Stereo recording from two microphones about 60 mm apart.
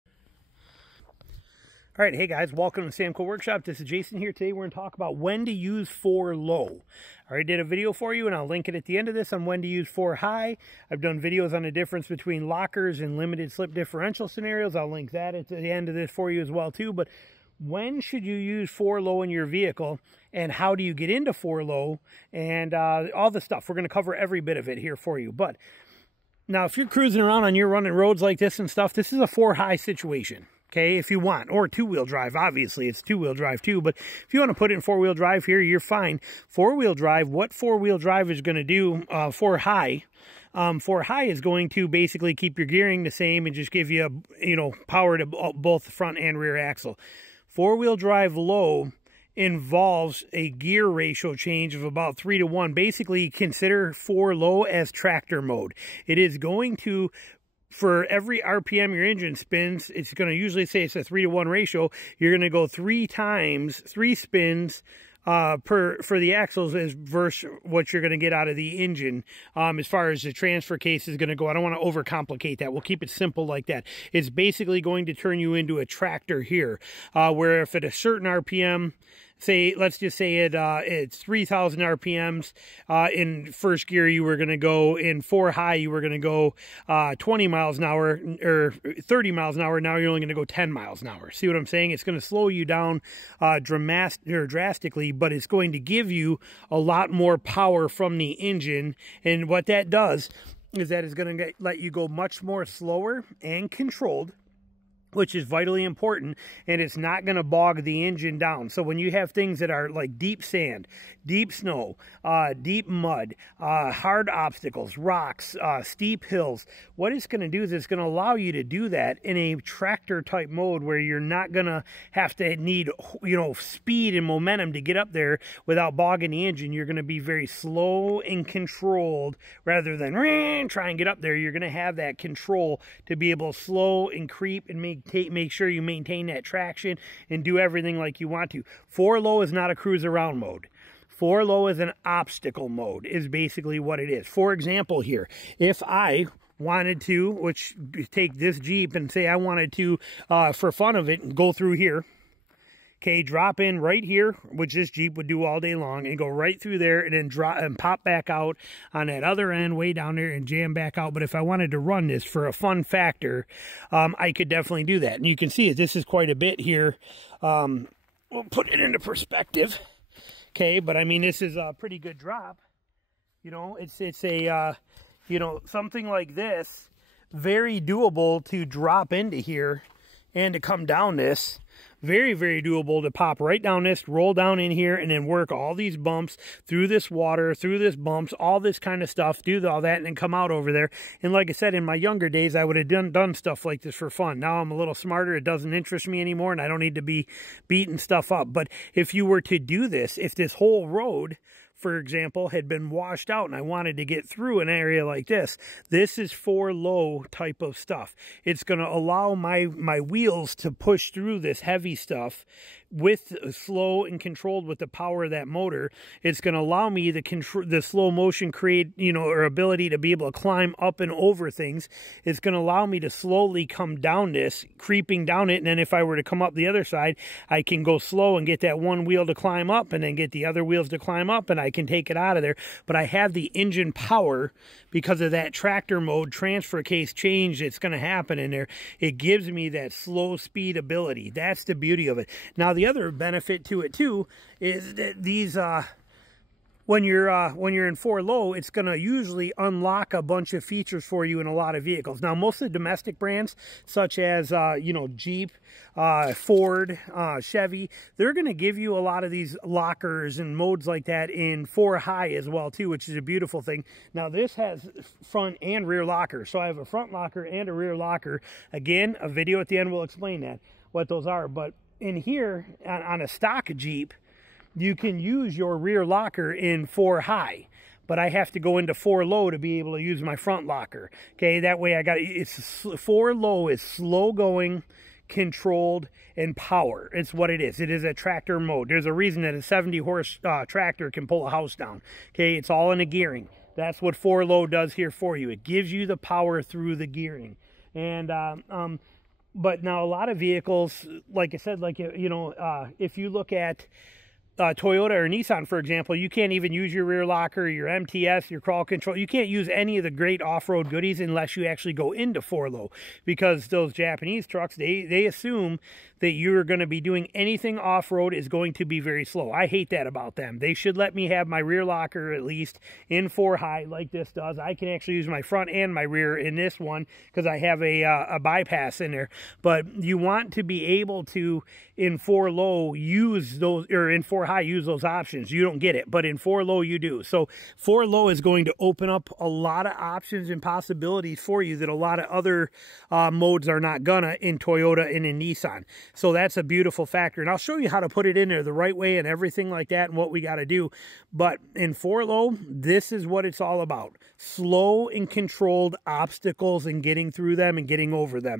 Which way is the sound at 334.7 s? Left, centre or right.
Right.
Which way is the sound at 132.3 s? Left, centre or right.
Right.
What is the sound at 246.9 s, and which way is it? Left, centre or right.
Speech, right.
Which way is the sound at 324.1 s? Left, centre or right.
Right.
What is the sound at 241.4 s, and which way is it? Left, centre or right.
Speech, right.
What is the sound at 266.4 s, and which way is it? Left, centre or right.
Speech, right.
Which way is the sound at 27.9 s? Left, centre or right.
Centre.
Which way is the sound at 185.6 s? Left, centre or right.
Centre.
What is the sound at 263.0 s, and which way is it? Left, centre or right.
Speech, right.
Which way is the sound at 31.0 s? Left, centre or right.
Right.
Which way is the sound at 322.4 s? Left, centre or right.
Right.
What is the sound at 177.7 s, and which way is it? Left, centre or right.
Speech, left.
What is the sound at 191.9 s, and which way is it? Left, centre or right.
Speech, right.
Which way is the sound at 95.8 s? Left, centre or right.
Right.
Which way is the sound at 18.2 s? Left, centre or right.
Right.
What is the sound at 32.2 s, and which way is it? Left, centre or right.
Speech, right.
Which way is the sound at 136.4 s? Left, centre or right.
Right.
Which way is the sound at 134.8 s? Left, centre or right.
Right.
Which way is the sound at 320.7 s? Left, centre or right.
Right.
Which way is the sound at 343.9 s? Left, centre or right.
Right.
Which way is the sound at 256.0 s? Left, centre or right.
Right.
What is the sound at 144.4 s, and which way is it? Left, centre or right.
Speech, right.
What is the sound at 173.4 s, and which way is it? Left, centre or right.
Speech, right.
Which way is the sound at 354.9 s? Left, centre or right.
Right.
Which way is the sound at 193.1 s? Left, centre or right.
Right.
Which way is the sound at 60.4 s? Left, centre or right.
Right.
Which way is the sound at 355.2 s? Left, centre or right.
Right.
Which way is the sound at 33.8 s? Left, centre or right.
Right.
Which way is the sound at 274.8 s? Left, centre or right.
Right.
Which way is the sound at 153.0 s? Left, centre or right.
Right.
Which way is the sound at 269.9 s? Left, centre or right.
Right.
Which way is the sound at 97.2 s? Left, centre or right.
Centre.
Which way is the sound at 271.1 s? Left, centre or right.
Right.